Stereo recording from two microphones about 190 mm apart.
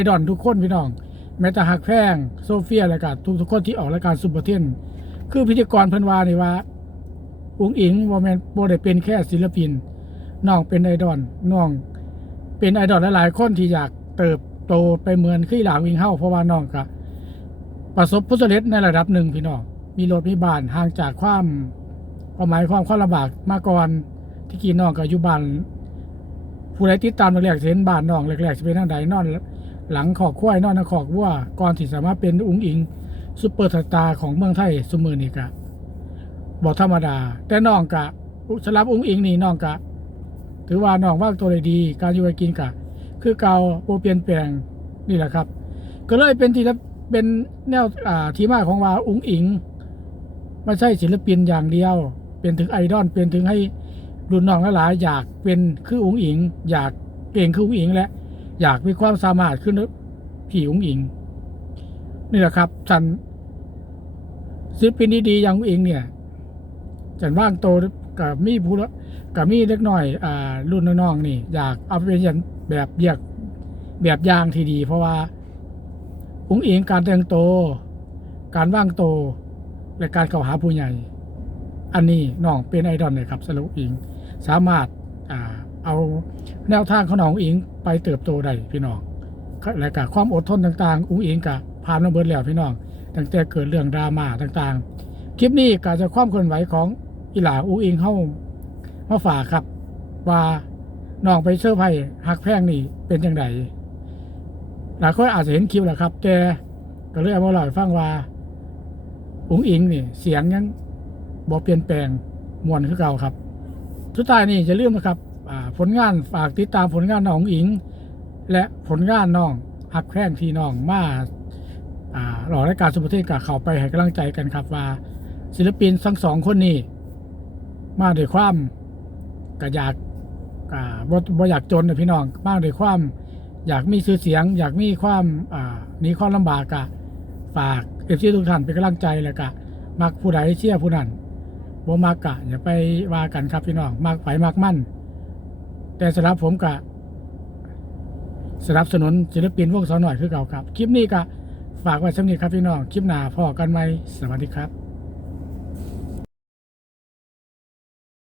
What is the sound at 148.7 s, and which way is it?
Speech, 40° right (ahead or behind).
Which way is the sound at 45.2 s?
40° right (ahead or behind).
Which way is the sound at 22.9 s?
40° right (ahead or behind).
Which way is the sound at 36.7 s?
40° right (ahead or behind).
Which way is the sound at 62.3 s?
40° right (ahead or behind).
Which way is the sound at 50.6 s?
40° right (ahead or behind).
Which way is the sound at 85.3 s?
40° right (ahead or behind).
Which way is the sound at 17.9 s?
40° right (ahead or behind).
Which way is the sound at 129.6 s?
40° right (ahead or behind).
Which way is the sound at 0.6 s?
40° right (ahead or behind).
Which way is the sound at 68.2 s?
40° right (ahead or behind).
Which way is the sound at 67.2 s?
40° right (ahead or behind).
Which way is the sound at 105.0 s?
40° right (ahead or behind).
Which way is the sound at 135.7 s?
40° right (ahead or behind).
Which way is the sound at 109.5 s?
40° right (ahead or behind).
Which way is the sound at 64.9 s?
40° right (ahead or behind).